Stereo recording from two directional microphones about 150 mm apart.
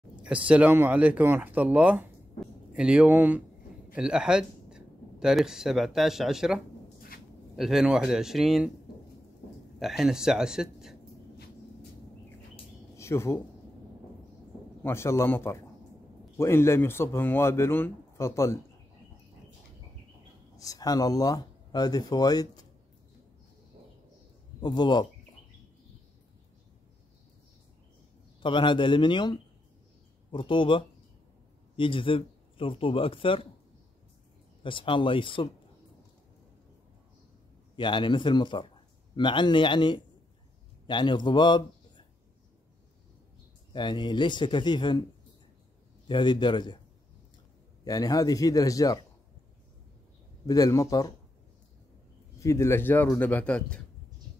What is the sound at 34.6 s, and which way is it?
A man's voice, 35° left (ahead or behind).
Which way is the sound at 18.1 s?
20° left (ahead or behind).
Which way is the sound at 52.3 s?
20° left (ahead or behind).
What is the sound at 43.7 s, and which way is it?
Speech, 30° left (ahead or behind).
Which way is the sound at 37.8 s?
35° left (ahead or behind).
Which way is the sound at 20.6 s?
25° left (ahead or behind).